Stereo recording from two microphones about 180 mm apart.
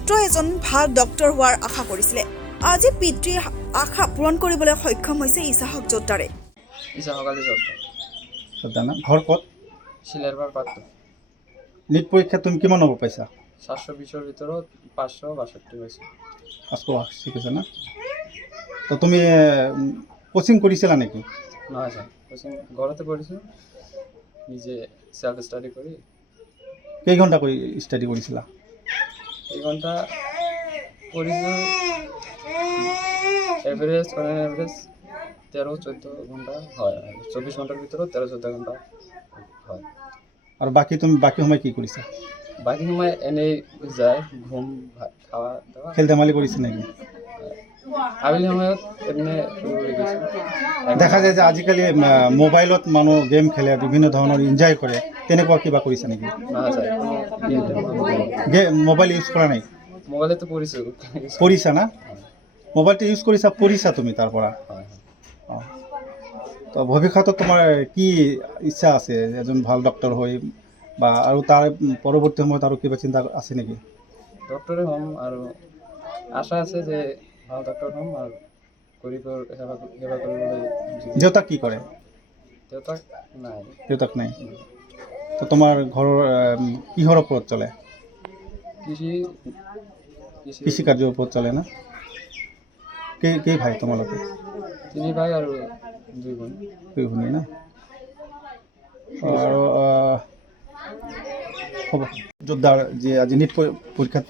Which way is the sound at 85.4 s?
50° right (ahead or behind).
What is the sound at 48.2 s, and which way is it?
A man's voice, 5° right (ahead or behind).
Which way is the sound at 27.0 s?
60° right (ahead or behind).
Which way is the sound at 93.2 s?
60° right (ahead or behind).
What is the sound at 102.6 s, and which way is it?
Speech, 60° right (ahead or behind).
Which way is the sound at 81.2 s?
55° right (ahead or behind).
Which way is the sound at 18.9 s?
60° right (ahead or behind).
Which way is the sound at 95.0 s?
Centre (ahead or behind).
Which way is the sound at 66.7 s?
60° right (ahead or behind).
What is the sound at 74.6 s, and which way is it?
Speech, centre (ahead or behind).